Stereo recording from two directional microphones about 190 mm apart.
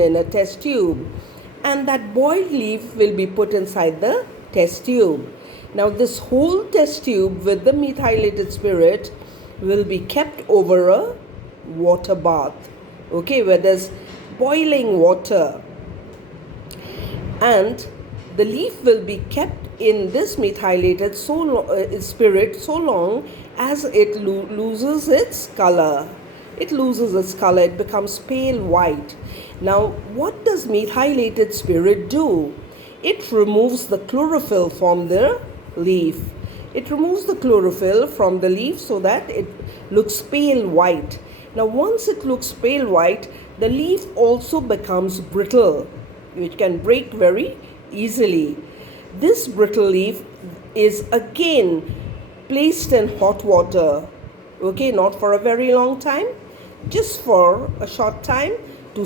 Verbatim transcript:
in a test tube, and that boiled leaf will be put inside the test tube. Now this whole test tube with the methylated spirit will be kept over a water bath, okay, where there's boiling water, and the leaf will be kept in this methylated so lo- uh, spirit so long as it lo- loses its color. It loses its color, it becomes pale white. Now, what does methylated spirit do? It removes the chlorophyll from the leaf. It removes the chlorophyll from the leaf so that it looks pale white. Now, once it looks pale white, the leaf also becomes brittle, which can break very easily. This brittle leaf is again placed in hot water, okay, not for a very long time, just for a short time, to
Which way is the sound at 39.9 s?
30° right (ahead or behind).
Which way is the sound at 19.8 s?
30° right (ahead or behind).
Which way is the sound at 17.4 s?
30° right (ahead or behind).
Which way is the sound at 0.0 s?
30° right (ahead or behind).